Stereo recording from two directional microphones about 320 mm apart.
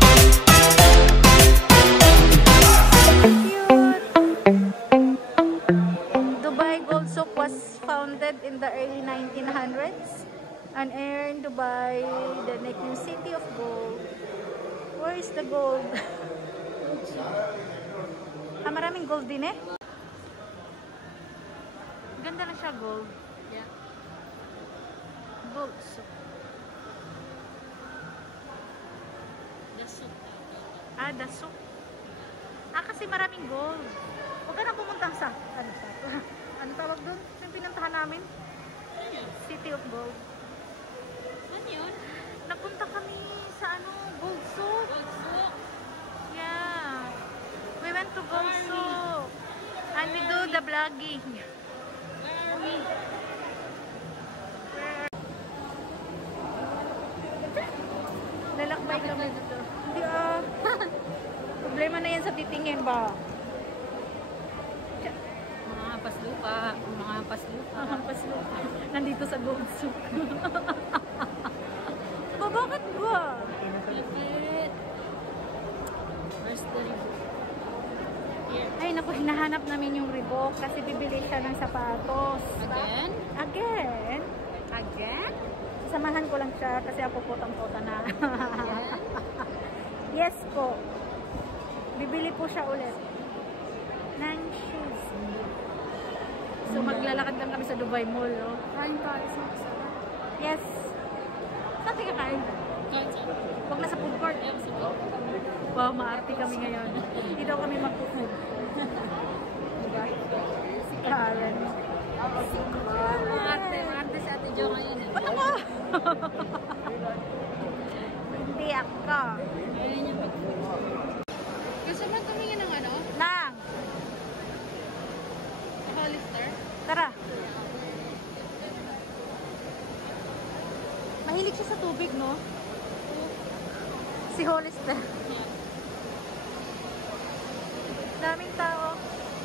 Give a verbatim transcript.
Dubai Gold Souk was founded in the early nineteen hundreds and earned Dubai the nickname City of Gold. Where is the gold? Ah, maraming gold din eh. Ganda na siya, gold. Yeah. Gold Souk. The Souk. Ah, the Souk. Ah, kasi maraming gold. Huwag ka na pumunta sa, ano sa, ano tawag doon? Yung pinuntahan namin? City of Gold. Ano yun? Napunta kami sa ano, Gold Souk. Gold Souk? Yeah. We went to Gold Souk. And we do the vlogging. Where are we? Where are we? Lalakbay kami dito. Hindi ah. Problema na yan sa titingin ba? Mga paslupa. Mga paslupa. Mga paslupa. Nandito sa Gold Souk. Ba, bakit ba? Lapit. Where's the Reebok? Ay, naku, hinahanap namin yung Reebok kasi bibili siya ng sapatos. Again? Again? Again? Samahan ko lang siya kasi ako putang-puta na. Again? Yes po. Bibili po siya ulit ng shoes. So, maglalakad lang kami sa Dubai Mall, no? Kain tayo sa masarap. Yes. Saan tayo kakain? Kain sa huwag na sa food court. Wow, maarte kami ngayon. Hindi daw kami mag-food. Diba? Si Karen. Si Karen. Maarte. Maarte si Ate Jo ngayon. Ba't ako? Hindi ako. Ayun yung mag-food. Gusto mo tumingin ng ano? Nang! Hollister? Tara! Mahilig siya sa tubig, no? Si Hollister. Daming tao.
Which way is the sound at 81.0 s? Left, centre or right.
Centre.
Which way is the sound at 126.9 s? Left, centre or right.
Centre.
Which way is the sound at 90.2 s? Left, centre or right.
Centre.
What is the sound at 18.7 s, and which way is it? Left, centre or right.
Child singing, centre.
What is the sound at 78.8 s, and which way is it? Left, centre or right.
A woman's voice, centre.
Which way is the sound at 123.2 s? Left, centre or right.
Centre.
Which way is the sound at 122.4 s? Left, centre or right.
Left.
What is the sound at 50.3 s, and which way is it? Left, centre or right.
Speech, centre.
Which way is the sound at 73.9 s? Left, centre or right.
Centre.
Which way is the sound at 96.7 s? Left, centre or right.
Centre.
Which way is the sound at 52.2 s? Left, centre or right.
Centre.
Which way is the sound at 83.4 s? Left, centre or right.
Centre.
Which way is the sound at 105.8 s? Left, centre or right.
Centre.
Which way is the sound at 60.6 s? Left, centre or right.
Centre.